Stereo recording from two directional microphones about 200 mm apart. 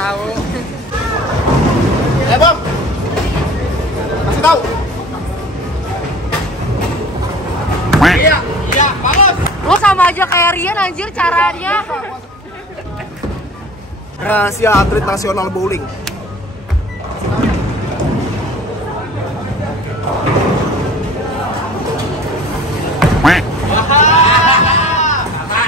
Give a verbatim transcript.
Tahu. Eh Bang, kasih tahu. Iya, iya, bagus. Lo sama aja kayak Rian anjir caranya. Rahasia atlet nasional bowling.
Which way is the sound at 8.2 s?
45° left (ahead or behind).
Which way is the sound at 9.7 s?
5° left (ahead or behind).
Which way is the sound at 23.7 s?
35° left (ahead or behind).